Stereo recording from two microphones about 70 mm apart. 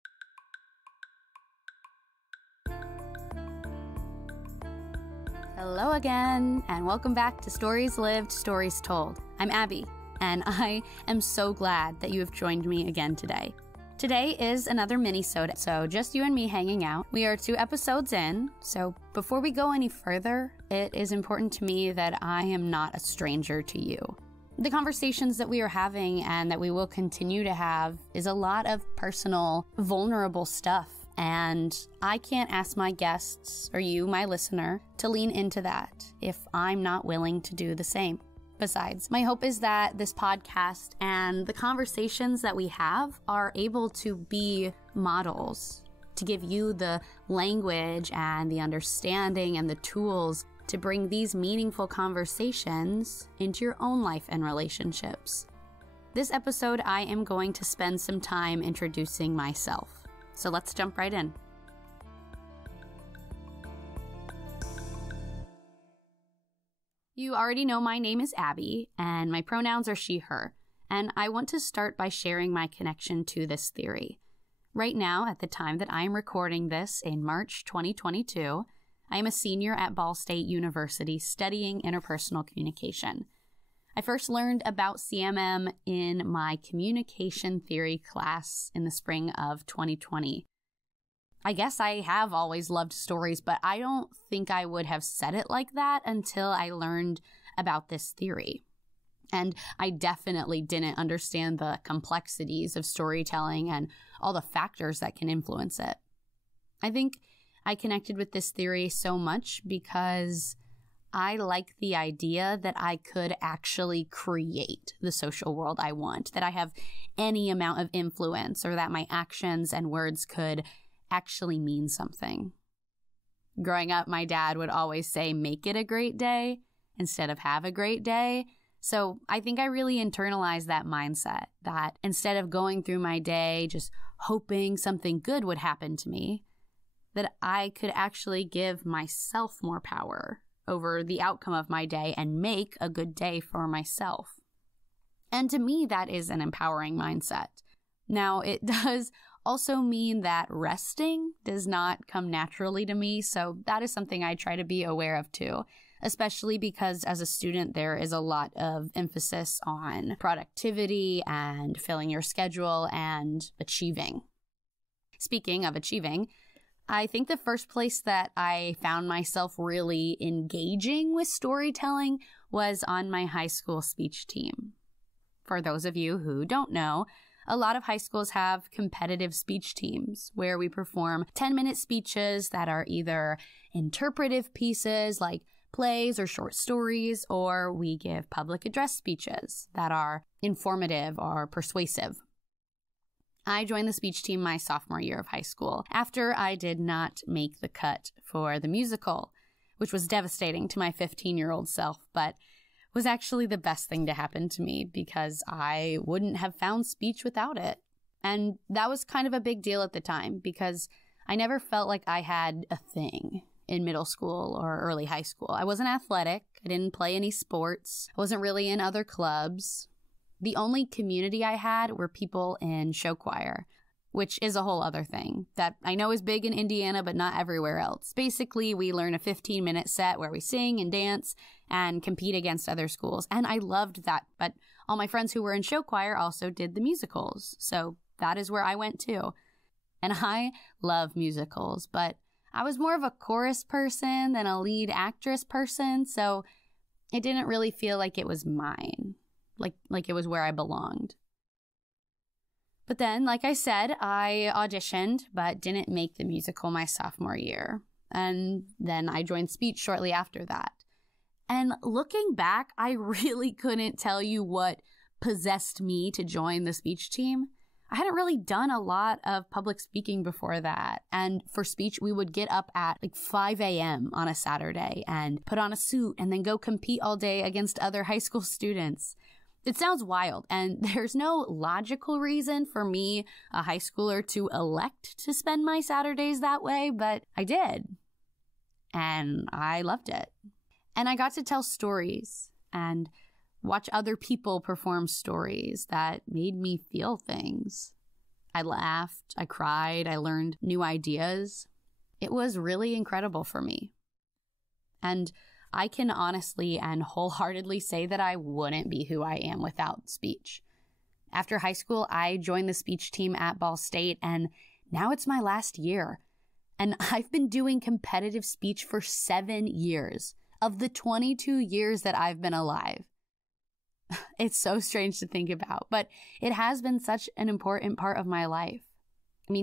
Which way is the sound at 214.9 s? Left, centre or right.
Centre.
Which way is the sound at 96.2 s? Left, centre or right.
Centre.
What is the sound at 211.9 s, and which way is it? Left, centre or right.
Speech, centre.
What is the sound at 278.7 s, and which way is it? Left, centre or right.
A woman's voice, centre.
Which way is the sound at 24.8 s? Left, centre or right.
Centre.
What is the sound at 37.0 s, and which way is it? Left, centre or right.
Speech, right.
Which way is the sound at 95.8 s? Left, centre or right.
Centre.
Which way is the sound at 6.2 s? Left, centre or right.
Centre.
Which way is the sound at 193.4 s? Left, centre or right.
Centre.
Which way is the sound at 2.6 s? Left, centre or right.
Centre.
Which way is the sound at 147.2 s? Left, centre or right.
Centre.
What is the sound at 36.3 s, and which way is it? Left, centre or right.
A woman's voice, centre.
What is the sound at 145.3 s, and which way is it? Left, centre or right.
Speech, centre.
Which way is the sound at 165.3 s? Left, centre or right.
Centre.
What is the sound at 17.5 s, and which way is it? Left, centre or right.
A woman's voice, centre.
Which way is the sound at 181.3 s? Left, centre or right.
Centre.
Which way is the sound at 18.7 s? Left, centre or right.
Centre.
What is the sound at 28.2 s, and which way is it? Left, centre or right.
A woman's voice, centre.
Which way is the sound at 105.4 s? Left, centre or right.
Centre.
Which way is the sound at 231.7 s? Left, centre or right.
Centre.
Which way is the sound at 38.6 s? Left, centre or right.
Centre.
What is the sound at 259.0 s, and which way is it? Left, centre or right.
A woman's voice, centre.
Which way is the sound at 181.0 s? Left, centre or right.
Centre.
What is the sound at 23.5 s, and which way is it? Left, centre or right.
Speech, right.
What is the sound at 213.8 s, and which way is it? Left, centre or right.
Speech, centre.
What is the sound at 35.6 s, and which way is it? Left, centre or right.
A woman's voice, centre.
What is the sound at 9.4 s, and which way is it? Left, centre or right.
Speech, centre.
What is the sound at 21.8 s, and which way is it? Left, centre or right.
Speech, centre.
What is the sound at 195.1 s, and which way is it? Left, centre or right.
Speech, centre.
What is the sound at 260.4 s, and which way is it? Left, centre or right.
A woman's voice, centre.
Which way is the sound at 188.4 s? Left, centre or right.
Centre.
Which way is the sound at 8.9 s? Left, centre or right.
Centre.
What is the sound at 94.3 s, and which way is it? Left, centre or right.
A woman's voice, centre.